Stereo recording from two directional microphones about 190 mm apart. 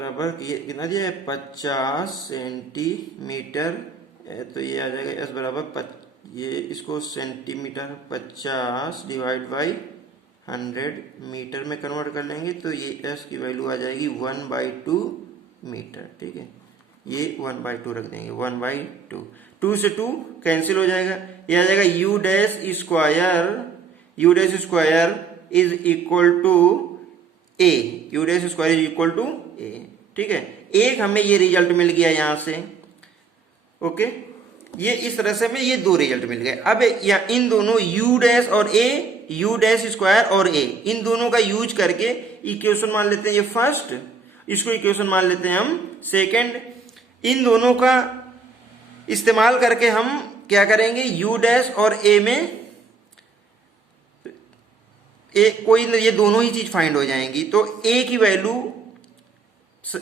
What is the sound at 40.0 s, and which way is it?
A man's voice, centre (ahead or behind).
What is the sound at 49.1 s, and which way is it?
A man's voice, centre (ahead or behind).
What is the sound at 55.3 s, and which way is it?
A man's voice, centre (ahead or behind).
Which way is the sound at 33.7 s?
10° left (ahead or behind).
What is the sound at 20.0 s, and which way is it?
A man's voice, 10° left (ahead or behind).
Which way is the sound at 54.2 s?
5° left (ahead or behind).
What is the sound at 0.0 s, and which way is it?
Speech, 20° left (ahead or behind).